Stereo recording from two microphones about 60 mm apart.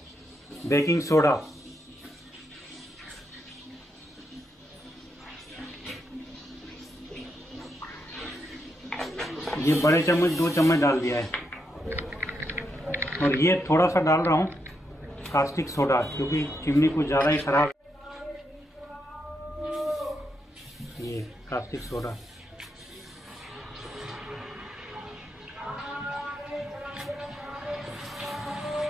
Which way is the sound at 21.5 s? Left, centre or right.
Left.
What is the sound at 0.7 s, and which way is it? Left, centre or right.
Speech, left.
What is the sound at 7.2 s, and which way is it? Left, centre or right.
Music, centre.